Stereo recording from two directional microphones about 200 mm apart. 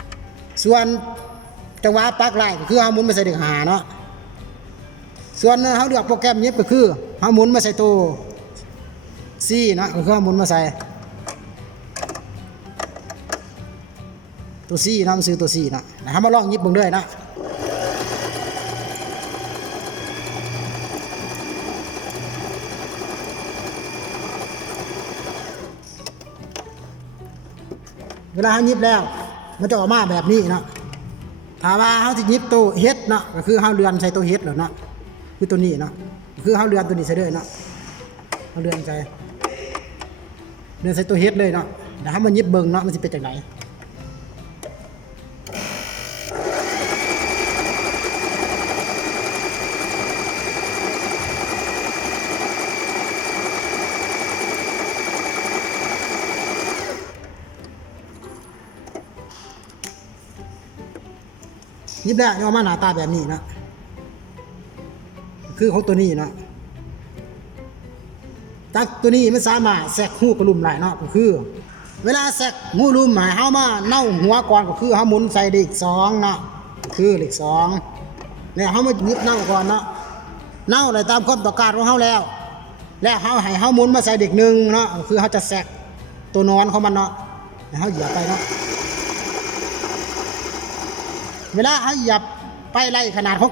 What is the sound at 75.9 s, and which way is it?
Speech, 70° right (ahead or behind).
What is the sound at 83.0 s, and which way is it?
A man's voice, 90° right.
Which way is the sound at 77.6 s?
90° right.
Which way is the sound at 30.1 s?
60° right (ahead or behind).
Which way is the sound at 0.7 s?
60° right (ahead or behind).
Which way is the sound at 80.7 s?
90° right.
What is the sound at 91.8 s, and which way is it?
A man's voice, 90° right.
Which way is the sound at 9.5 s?
70° right (ahead or behind).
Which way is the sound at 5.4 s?
65° right (ahead or behind).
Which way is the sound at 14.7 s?
70° right (ahead or behind).